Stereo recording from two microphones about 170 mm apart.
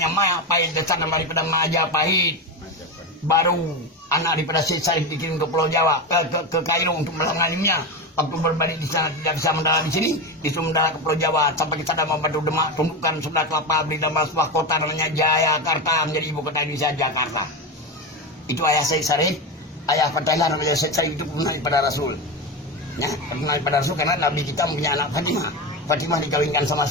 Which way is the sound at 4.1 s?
20° left (ahead or behind).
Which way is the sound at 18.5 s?
20° left (ahead or behind).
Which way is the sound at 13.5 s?
20° left (ahead or behind).